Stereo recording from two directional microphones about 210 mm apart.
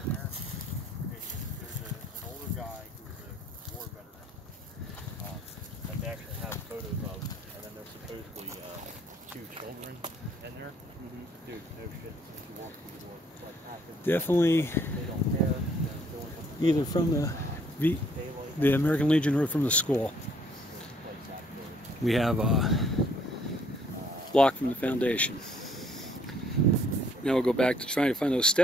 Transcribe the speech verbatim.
There's a, an older guy who's a war veteran um, that they actually have photos of, and then there's supposedly uh, two children in there. Mm-hmm. Dude, no shit. She walks through the door. Like, definitely they don't care. Either from the v, the American Legion or from the school. We have a block from the foundation. Now we'll go back to trying to find those steps.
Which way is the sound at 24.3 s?
5° left (ahead or behind).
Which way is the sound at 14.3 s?
10° left (ahead or behind).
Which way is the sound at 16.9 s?
15° left (ahead or behind).